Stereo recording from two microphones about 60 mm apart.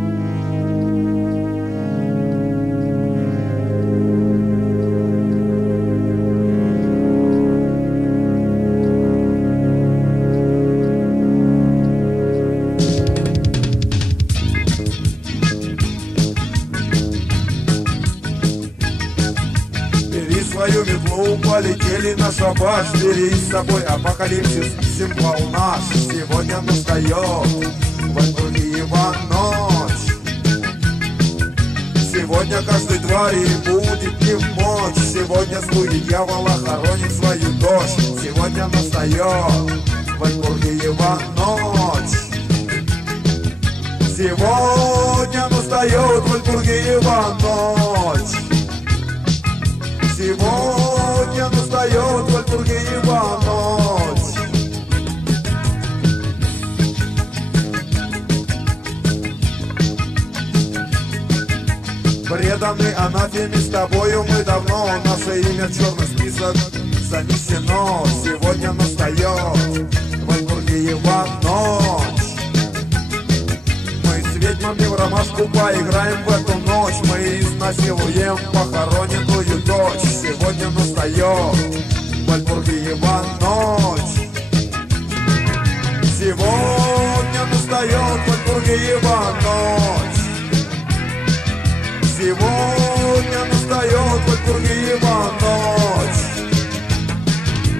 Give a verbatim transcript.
Свою метлу полетели на шабаш, бери с собой апокалипсис, символ наш. Сегодня настает Вальпургиева ночь. Сегодня каждой твари будет не в мочь. Сегодня слуги дьявола хоронят свою дочь. Сегодня настает Вальпургиева ночь. Сегодня настает Вальпургиева ночь. Сегодня настает Вальпургиева ночь. Преданный анафеме с тобою мы давно, наше имя в черный список занесено. Сегодня настает Вальпургиева ночь. Мы с ведьмами в ромашку поиграем в эту ночь. Мы изнасилуем похороненную дочь. Сегодня настает Вальпургиева ночь. Сегодня настает Вальпургиева ночь. Сегодня настает Вальпургиева ночь.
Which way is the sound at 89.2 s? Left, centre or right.
Centre.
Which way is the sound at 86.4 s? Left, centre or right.
Centre.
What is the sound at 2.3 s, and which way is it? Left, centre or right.
Music, right.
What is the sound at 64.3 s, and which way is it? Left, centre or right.
Music, centre.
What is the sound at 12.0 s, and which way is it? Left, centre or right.
Music, centre.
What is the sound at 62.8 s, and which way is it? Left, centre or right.
Music, centre.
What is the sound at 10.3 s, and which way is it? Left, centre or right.
Music, centre.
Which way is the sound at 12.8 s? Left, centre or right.
Centre.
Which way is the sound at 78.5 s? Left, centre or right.
Centre.